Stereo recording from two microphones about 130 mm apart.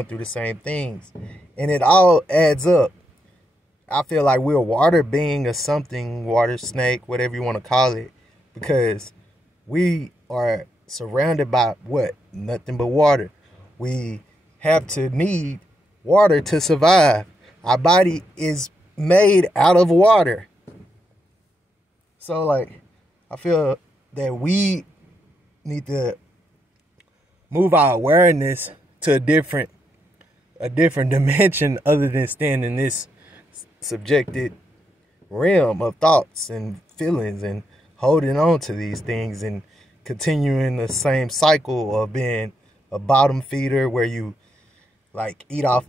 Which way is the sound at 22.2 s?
15° left (ahead or behind).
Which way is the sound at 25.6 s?
5° left (ahead or behind).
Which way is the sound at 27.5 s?
15° right (ahead or behind).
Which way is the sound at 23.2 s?
10° left (ahead or behind).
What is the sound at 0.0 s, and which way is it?
A man's voice, 10° left (ahead or behind).